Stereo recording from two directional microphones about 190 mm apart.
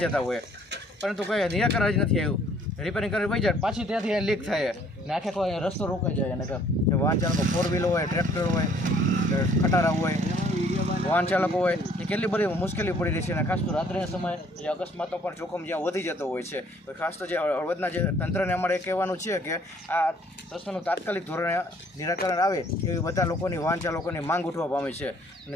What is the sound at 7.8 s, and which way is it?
Speech, 15° left (ahead or behind).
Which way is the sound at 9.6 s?
15° left (ahead or behind).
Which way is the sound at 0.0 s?
5° left (ahead or behind).